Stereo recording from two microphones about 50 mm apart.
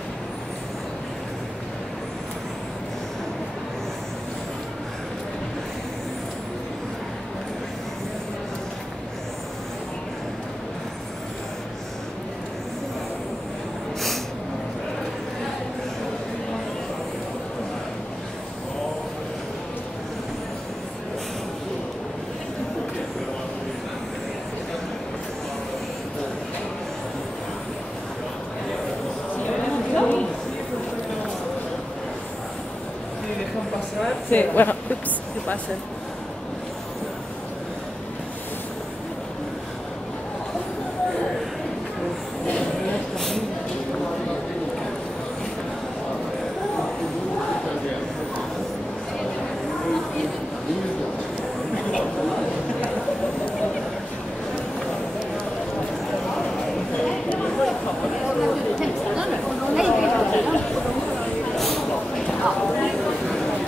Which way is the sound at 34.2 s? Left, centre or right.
Left.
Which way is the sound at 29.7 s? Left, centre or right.
Left.